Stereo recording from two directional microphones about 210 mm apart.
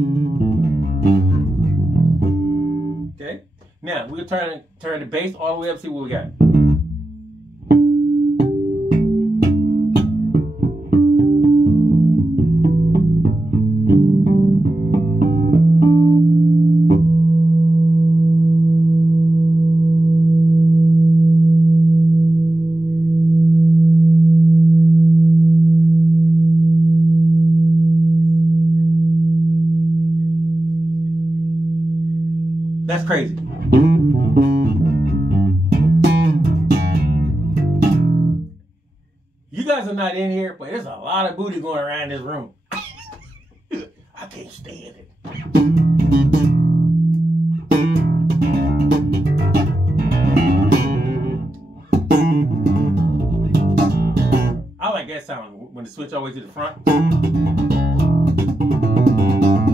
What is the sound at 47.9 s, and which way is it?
Music, 50° right (ahead or behind).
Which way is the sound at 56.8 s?
50° right (ahead or behind).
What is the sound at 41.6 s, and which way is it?
Speech, 5° right (ahead or behind).